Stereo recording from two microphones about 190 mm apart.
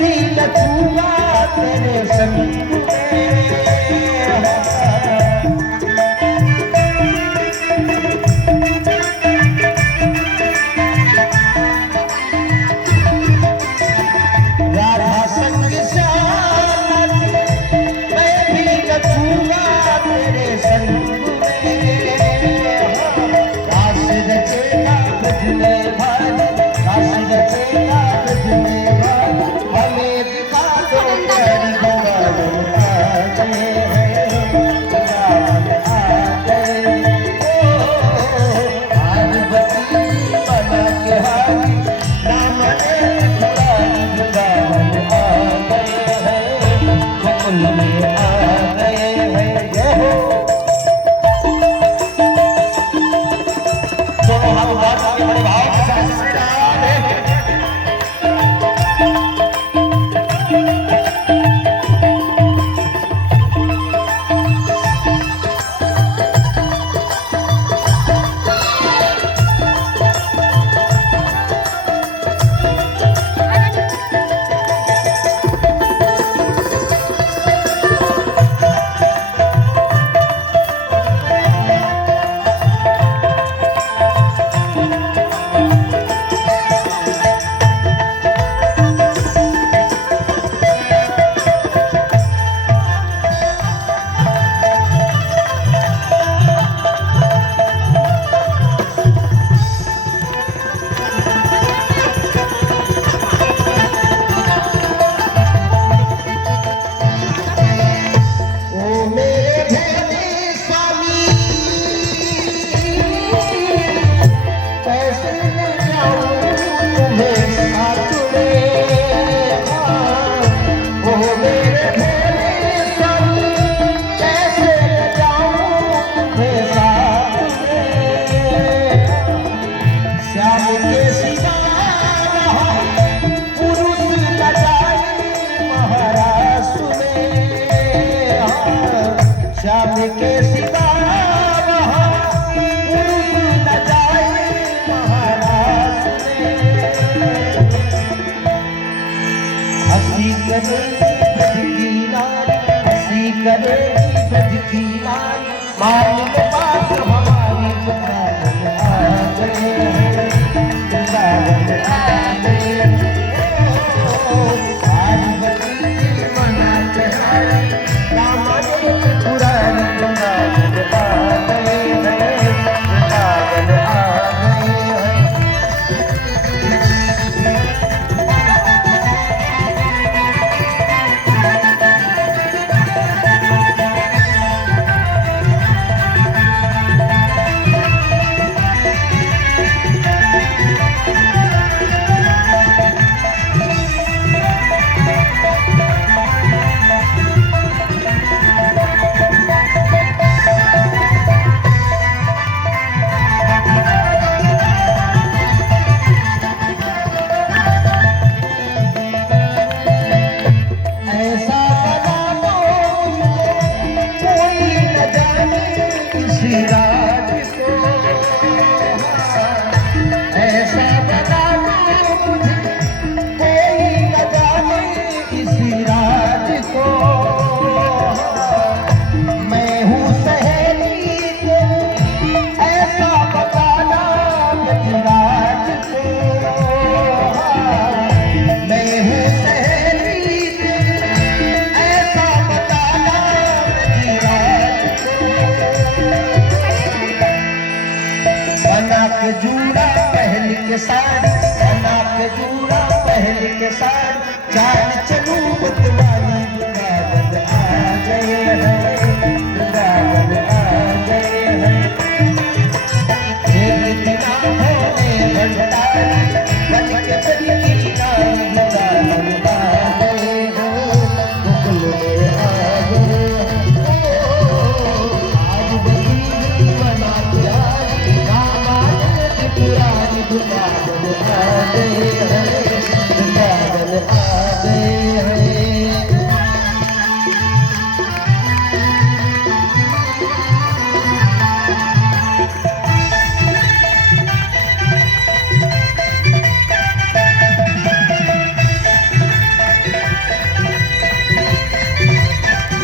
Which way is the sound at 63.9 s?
25° right (ahead or behind).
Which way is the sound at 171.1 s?
10° left (ahead or behind).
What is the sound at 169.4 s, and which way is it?
Music, 15° right (ahead or behind).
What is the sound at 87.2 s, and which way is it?
Music, 40° right (ahead or behind).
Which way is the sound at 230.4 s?
45° right (ahead or behind).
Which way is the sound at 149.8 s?
40° right (ahead or behind).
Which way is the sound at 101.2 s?
40° right (ahead or behind).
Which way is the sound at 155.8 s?
25° right (ahead or behind).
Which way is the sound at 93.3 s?
40° right (ahead or behind).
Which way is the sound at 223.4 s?
45° right (ahead or behind).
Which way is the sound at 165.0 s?
40° right (ahead or behind).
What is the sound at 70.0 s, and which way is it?
Music, 30° right (ahead or behind).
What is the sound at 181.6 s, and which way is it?
Music, 25° right (ahead or behind).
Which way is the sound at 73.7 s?
40° right (ahead or behind).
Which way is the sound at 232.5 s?
40° right (ahead or behind).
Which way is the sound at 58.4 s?
25° right (ahead or behind).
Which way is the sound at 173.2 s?
5° right (ahead or behind).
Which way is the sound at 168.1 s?
40° right (ahead or behind).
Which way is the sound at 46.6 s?
30° right (ahead or behind).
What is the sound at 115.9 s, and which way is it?
Music, 30° right (ahead or behind).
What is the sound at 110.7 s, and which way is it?
Music, 35° right (ahead or behind).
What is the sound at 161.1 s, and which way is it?
Music, 40° right (ahead or behind).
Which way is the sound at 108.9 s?
15° right (ahead or behind).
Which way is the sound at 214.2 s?
40° right (ahead or behind).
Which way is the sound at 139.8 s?
35° right (ahead or behind).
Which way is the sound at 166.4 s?
60° right (ahead or behind).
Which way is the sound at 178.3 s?
35° right (ahead or behind).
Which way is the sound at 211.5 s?
30° right (ahead or behind).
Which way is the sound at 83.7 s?
25° right (ahead or behind).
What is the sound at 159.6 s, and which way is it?
Music, 40° right (ahead or behind).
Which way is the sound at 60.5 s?
35° right (ahead or behind).